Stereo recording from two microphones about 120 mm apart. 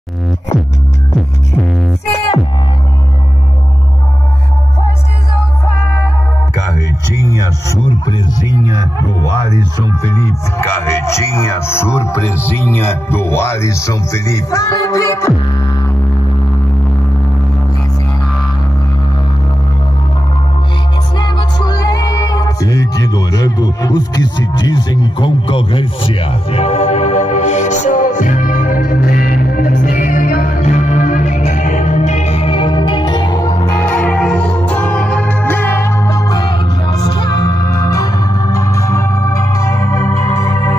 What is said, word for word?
Carretinha surpresinha do Alisson Felipe. Carretinha surpresinha do Alisson Felipe. Ignorando os que se dizem concorrência.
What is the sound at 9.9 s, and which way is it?
Speech, 25° left (ahead or behind).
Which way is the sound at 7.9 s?
35° left (ahead or behind).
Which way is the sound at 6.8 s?
25° right (ahead or behind).